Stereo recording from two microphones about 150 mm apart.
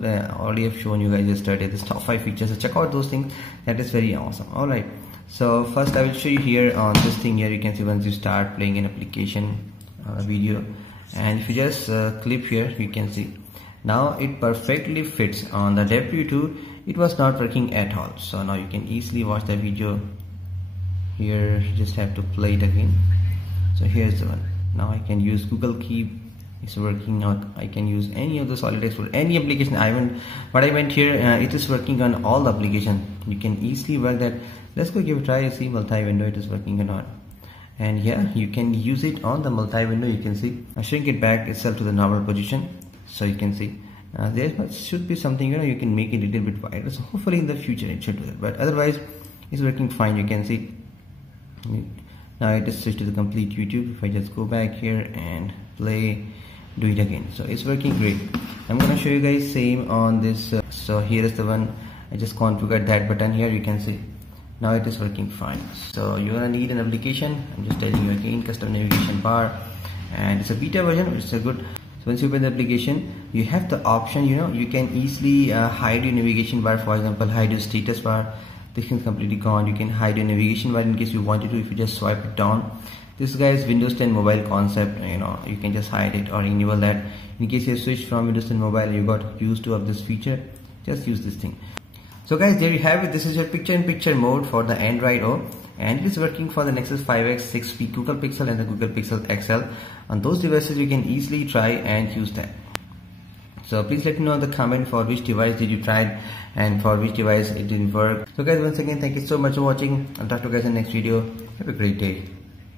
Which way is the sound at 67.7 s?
35° left (ahead or behind).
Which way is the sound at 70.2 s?
35° left (ahead or behind).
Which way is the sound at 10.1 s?
20° left (ahead or behind).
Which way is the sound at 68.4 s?
35° left (ahead or behind).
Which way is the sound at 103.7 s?
40° left (ahead or behind).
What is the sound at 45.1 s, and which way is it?
A man's voice, 45° left (ahead or behind).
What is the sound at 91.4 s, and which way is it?
Speech, 35° left (ahead or behind).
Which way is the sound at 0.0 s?
40° left (ahead or behind).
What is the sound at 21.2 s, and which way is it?
Speech, 40° left (ahead or behind).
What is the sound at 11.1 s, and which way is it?
Speech, 45° left (ahead or behind).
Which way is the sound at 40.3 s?
40° left (ahead or behind).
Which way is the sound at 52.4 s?
45° left (ahead or behind).